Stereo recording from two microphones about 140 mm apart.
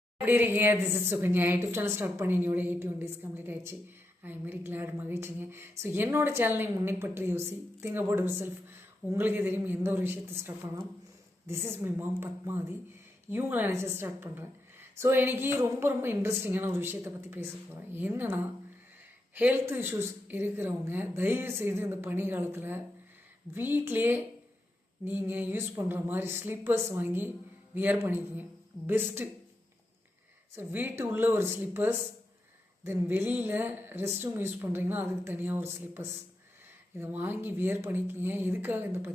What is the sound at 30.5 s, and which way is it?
A woman's voice, 15° right (ahead or behind).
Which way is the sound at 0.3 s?
15° right (ahead or behind).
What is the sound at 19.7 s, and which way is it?
A woman's voice, 15° right (ahead or behind).